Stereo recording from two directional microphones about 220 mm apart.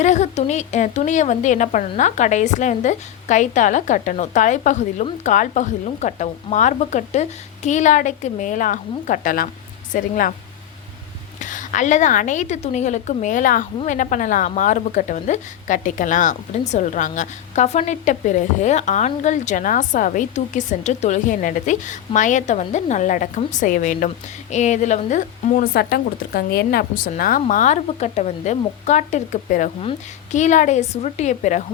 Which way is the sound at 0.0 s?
30° left (ahead or behind).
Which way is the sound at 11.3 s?
35° left (ahead or behind).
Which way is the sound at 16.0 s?
35° left (ahead or behind).